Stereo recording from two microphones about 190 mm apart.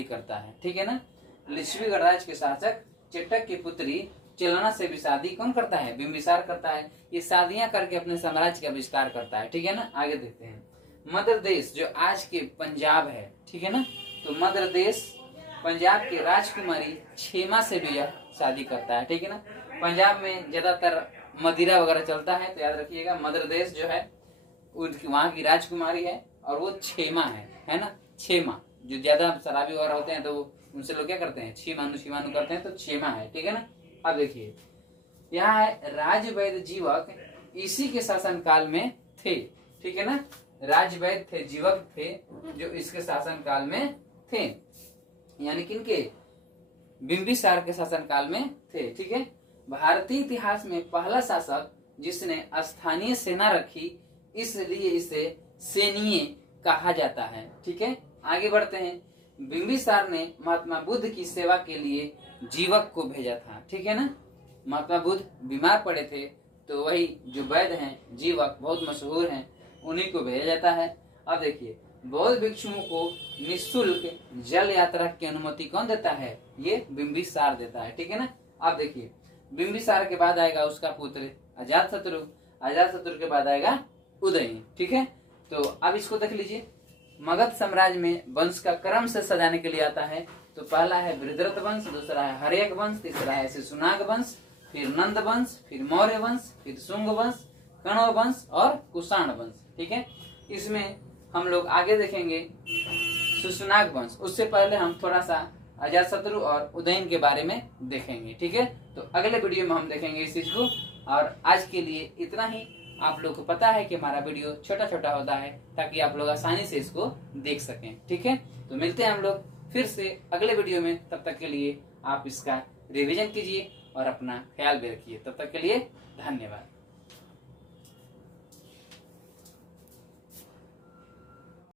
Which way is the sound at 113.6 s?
35° left (ahead or behind).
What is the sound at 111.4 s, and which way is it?
A woman's voice, 30° left (ahead or behind).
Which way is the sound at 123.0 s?
35° left (ahead or behind).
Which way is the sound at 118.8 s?
30° left (ahead or behind).